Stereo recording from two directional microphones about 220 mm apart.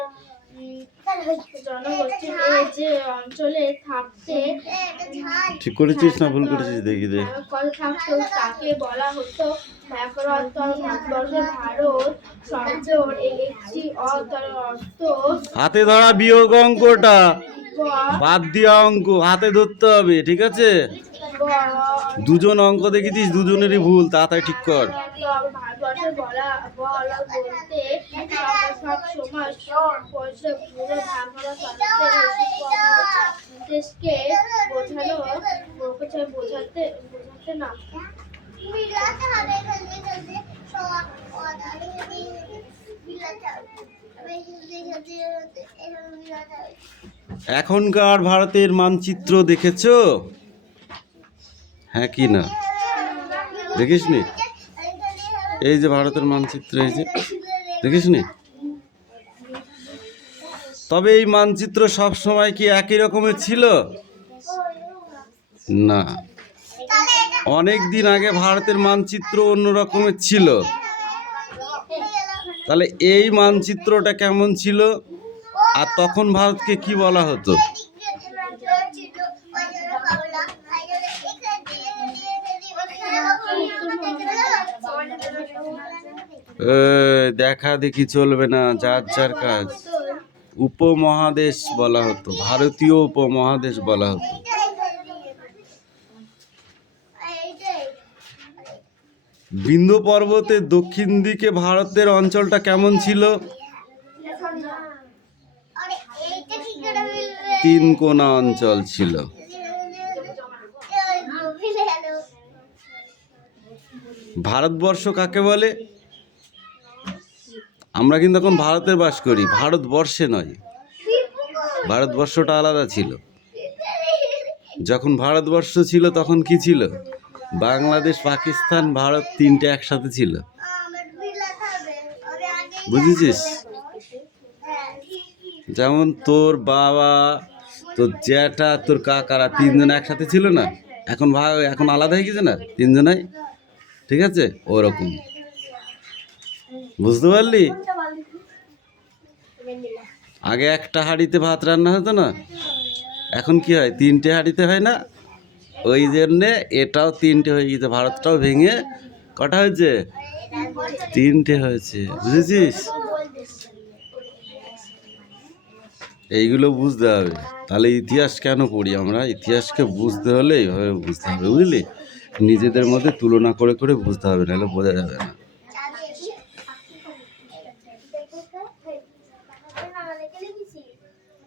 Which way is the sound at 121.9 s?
45° left (ahead or behind).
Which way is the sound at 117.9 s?
50° left (ahead or behind).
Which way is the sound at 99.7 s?
50° left (ahead or behind).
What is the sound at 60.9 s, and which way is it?
A man's voice, 50° left (ahead or behind).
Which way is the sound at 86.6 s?
40° left (ahead or behind).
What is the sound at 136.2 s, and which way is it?
Speech, 50° left (ahead or behind).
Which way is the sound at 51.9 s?
45° left (ahead or behind).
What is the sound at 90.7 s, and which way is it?
Speech, 40° left (ahead or behind).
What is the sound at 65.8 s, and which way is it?
A man's voice, 45° left (ahead or behind).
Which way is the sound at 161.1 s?
45° left (ahead or behind).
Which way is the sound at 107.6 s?
50° left (ahead or behind).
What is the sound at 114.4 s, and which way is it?
Speech, 50° left (ahead or behind).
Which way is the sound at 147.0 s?
50° left (ahead or behind).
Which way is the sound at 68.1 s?
45° left (ahead or behind).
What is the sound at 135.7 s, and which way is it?
Speech, 50° left (ahead or behind).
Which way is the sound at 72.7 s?
45° left (ahead or behind).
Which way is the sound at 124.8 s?
50° left (ahead or behind).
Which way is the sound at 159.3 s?
45° left (ahead or behind).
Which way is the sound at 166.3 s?
50° left (ahead or behind).